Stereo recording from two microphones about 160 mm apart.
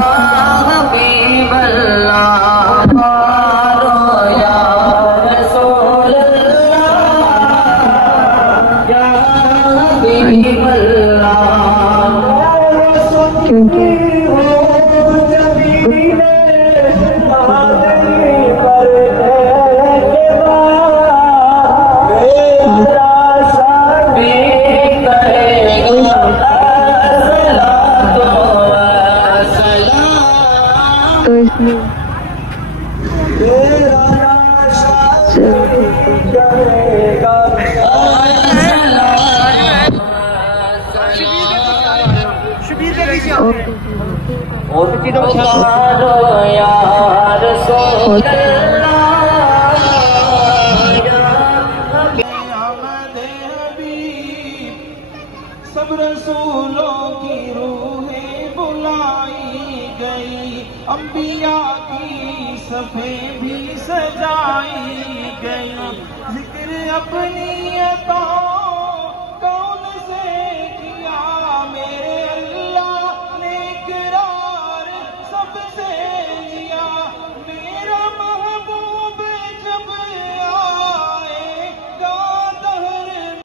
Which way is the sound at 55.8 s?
40° right (ahead or behind).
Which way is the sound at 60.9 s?
40° right (ahead or behind).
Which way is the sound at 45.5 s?
35° left (ahead or behind).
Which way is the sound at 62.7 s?
35° right (ahead or behind).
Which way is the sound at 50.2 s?
30° left (ahead or behind).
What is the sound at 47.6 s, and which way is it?
Music, 35° left (ahead or behind).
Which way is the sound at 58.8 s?
40° right (ahead or behind).